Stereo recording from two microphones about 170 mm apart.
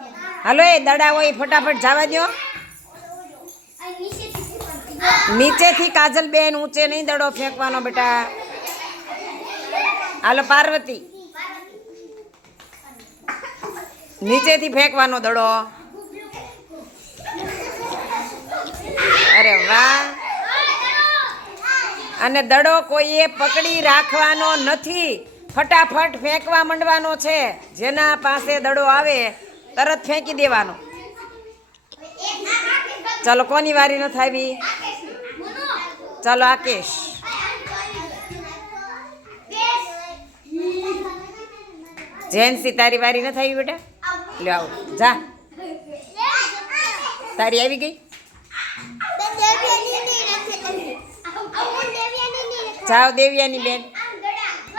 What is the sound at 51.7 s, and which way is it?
Children playing, 20° left (ahead or behind).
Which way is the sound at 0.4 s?
10° right (ahead or behind).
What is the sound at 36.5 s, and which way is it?
A child's voice, 10° right (ahead or behind).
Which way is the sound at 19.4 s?
5° right (ahead or behind).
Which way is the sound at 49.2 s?
15° left (ahead or behind).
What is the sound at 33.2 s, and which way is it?
Speech, 10° right (ahead or behind).